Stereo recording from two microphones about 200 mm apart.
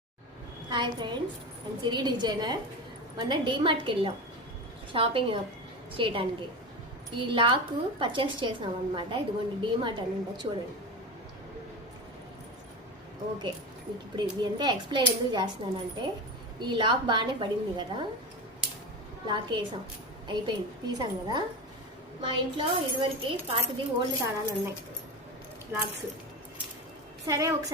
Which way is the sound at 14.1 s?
20° right (ahead or behind).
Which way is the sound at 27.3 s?
15° right (ahead or behind).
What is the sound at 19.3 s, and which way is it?
Speech, 25° right (ahead or behind).